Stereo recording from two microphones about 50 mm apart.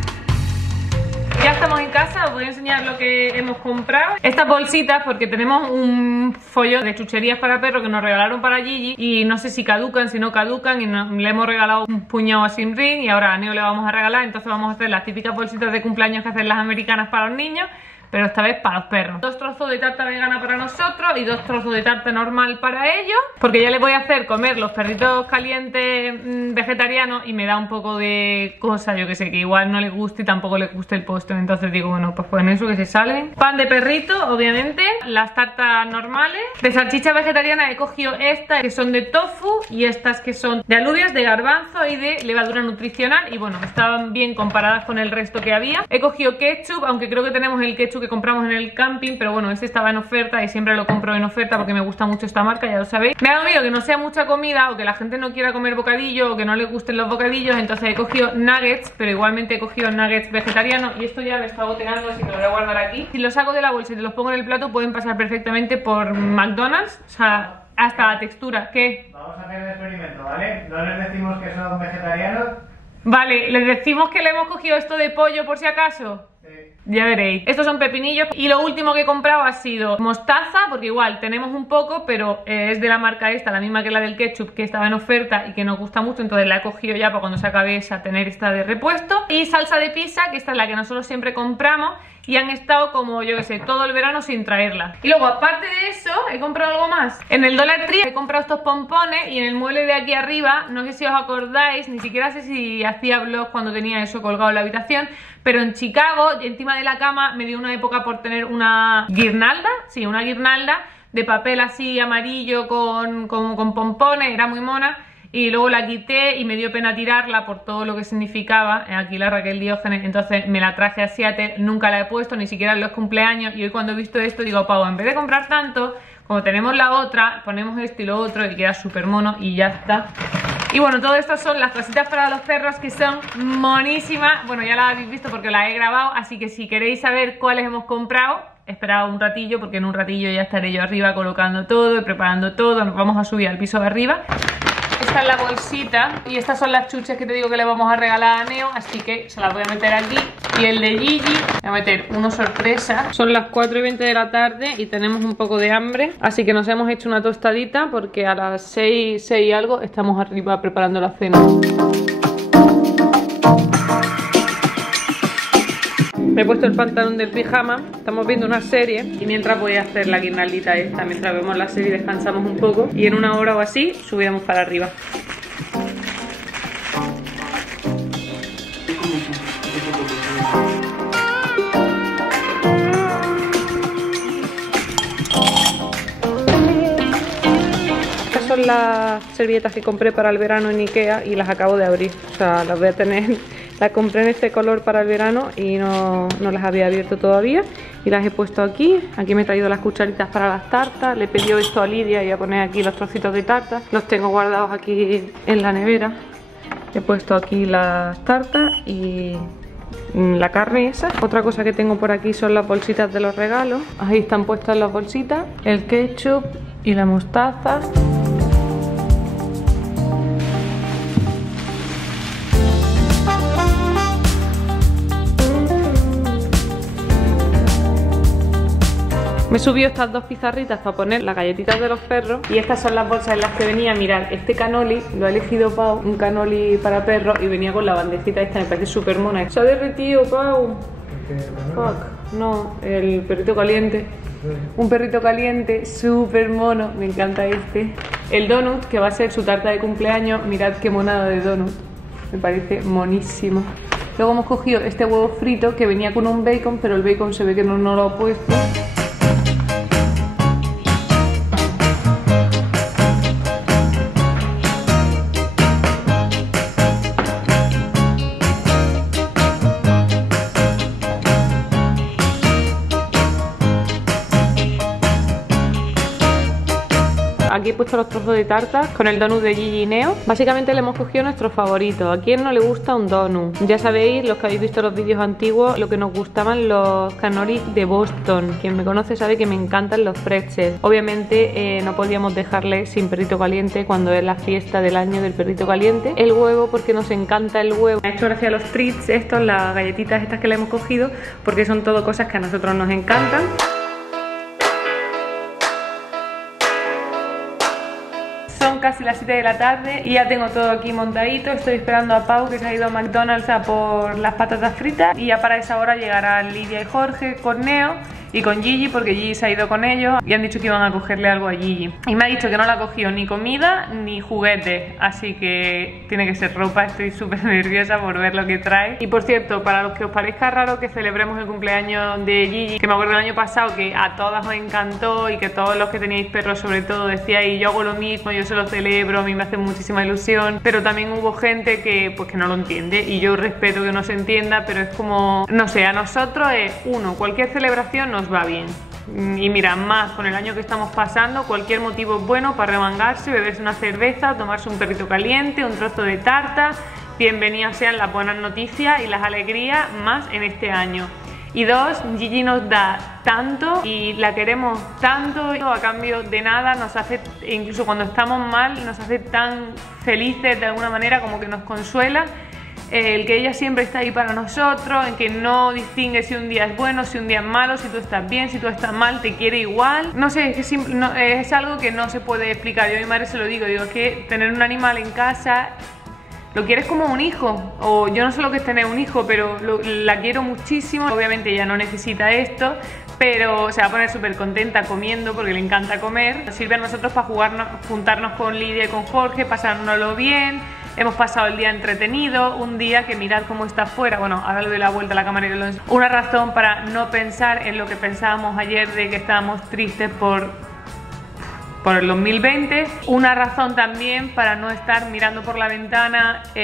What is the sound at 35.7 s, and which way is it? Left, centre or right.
A man's voice, right.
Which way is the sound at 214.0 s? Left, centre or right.
Centre.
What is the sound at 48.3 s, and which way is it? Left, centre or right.
A woman's voice, left.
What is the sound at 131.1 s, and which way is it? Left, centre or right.
Speech, right.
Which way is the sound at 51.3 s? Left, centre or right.
Right.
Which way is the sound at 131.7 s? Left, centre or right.
Left.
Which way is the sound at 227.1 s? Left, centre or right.
Centre.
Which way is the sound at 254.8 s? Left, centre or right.
Centre.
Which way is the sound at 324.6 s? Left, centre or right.
Centre.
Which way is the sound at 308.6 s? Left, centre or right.
Centre.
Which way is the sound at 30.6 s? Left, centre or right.
Right.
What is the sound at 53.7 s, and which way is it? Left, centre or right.
A man's voice, right.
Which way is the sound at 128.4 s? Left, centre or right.
Right.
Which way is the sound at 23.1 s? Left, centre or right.
Right.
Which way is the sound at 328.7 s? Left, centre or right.
Centre.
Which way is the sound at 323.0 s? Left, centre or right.
Centre.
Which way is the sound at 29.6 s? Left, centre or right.
Right.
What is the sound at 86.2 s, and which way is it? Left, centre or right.
A woman's voice, left.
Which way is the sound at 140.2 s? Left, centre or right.
Left.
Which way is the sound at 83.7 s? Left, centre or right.
Right.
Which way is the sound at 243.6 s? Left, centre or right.
Centre.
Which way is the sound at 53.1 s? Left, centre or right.
Centre.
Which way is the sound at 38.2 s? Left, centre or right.
Right.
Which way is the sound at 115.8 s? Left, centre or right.
Right.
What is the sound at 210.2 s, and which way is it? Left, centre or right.
Speech, centre.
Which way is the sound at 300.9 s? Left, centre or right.
Centre.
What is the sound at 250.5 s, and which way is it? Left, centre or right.
Speech, centre.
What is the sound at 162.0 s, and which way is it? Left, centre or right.
Music, centre.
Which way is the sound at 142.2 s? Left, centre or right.
Left.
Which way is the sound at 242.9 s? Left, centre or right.
Centre.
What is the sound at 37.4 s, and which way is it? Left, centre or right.
A man's voice, right.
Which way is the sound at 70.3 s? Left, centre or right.
Right.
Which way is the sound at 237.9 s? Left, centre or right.
Centre.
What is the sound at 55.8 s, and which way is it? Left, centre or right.
A man's voice, right.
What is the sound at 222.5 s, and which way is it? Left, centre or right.
Music, centre.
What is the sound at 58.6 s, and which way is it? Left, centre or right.
A man's voice, right.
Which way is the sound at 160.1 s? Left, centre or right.
Centre.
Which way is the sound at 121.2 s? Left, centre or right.
Right.